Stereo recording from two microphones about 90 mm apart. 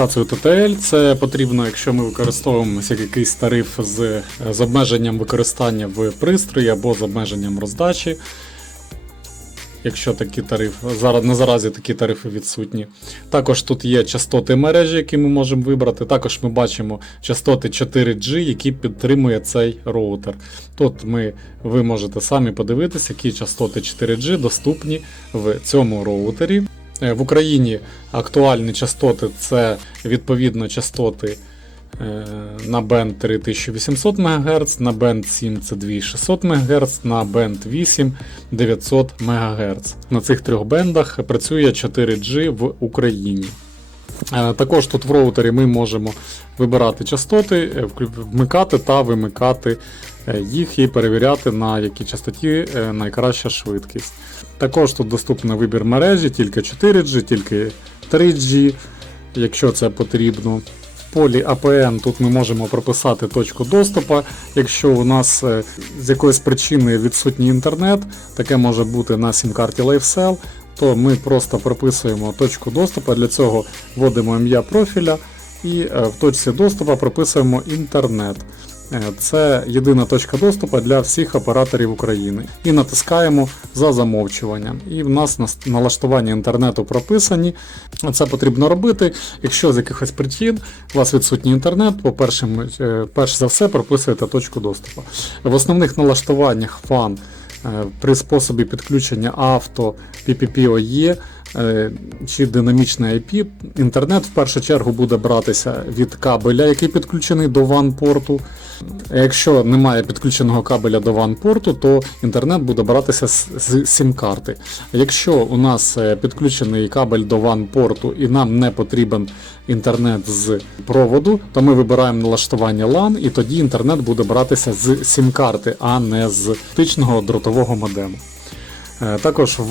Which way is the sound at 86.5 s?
40° left (ahead or behind).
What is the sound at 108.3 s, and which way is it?
A man's voice, 35° left (ahead or behind).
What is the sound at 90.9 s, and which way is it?
Speech, 50° left (ahead or behind).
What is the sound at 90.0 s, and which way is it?
Speech, 10° left (ahead or behind).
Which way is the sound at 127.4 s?
35° left (ahead or behind).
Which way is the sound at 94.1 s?
30° left (ahead or behind).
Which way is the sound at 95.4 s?
55° left (ahead or behind).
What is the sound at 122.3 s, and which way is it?
Speech, 55° left (ahead or behind).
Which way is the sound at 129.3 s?
30° left (ahead or behind).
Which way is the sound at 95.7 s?
40° left (ahead or behind).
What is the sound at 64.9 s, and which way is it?
Speech, 30° left (ahead or behind).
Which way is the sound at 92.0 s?
40° left (ahead or behind).